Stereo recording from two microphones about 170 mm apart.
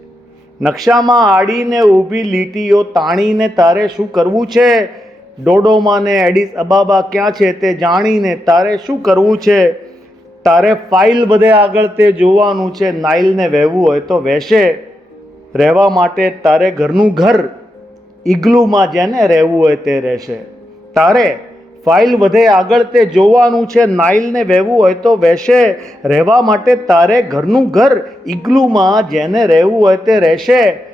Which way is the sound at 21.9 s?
Centre (ahead or behind).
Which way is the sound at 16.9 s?
25° right (ahead or behind).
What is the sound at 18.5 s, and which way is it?
A man's voice, centre (ahead or behind).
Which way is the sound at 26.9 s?
20° right (ahead or behind).